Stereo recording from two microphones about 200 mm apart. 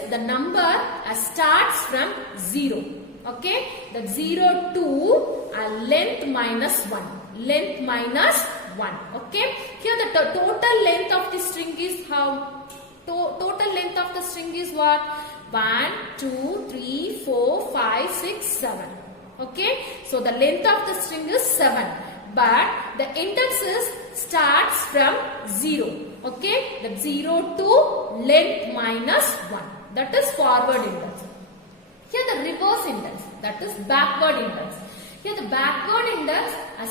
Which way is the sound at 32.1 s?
50° left (ahead or behind).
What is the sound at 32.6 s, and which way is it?
A woman's voice, 45° left (ahead or behind).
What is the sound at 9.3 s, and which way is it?
A woman's voice, 55° left (ahead or behind).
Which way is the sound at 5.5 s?
55° left (ahead or behind).